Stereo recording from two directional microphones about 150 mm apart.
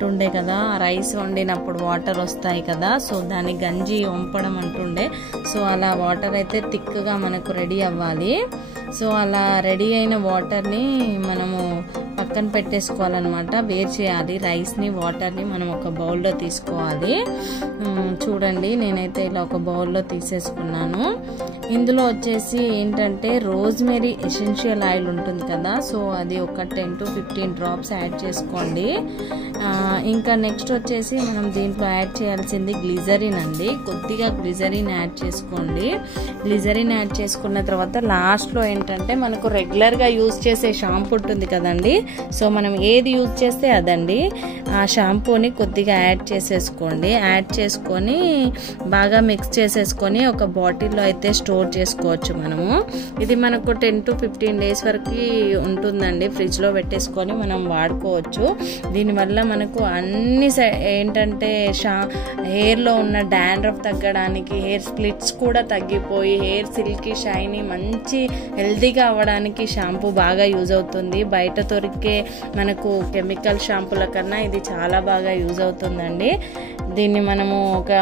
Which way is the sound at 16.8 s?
30° right (ahead or behind).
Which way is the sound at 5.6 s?
30° right (ahead or behind).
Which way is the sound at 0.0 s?
40° right (ahead or behind).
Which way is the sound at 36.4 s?
40° right (ahead or behind).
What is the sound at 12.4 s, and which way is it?
A woman's voice, 35° right (ahead or behind).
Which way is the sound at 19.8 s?
35° right (ahead or behind).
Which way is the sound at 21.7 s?
30° right (ahead or behind).